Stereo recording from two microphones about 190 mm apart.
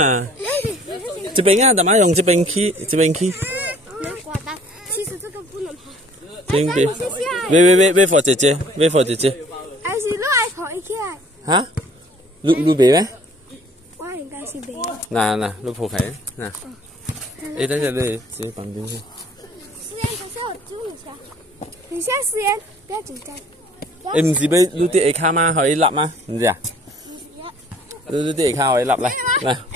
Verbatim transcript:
啊，这边啊，大妈用这边去，这边去。没挂单，其实这个不能跑。这边，喂喂喂喂，佛姐姐，喂佛姐姐。还是你爱跑一起来？哈？你你别咩？我应该是别。嗱嗱，你抱起，嗱。哎，等下你直接绑进去。实验不是要注意一下，你现在实验不要紧张。哎，唔是俾你啲下卡吗？可以立吗？唔知啊？你啲下卡可以立嚟嚟。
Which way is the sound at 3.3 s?
10° right (ahead or behind).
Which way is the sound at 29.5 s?
30° right (ahead or behind).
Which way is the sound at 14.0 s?
15° right (ahead or behind).